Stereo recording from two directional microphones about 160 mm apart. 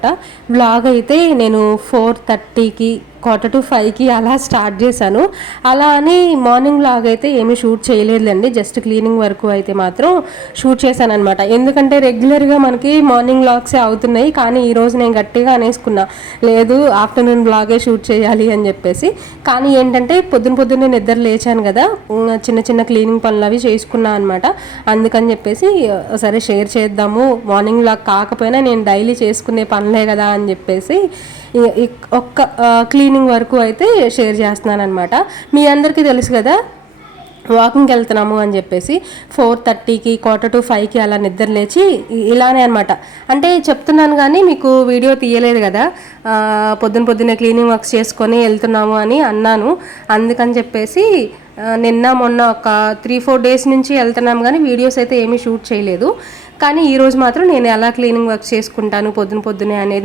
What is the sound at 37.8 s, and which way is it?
A woman's voice, 30° right (ahead or behind).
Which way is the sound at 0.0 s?
35° right (ahead or behind).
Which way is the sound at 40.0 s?
30° right (ahead or behind).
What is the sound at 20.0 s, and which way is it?
A woman's voice, 25° right (ahead or behind).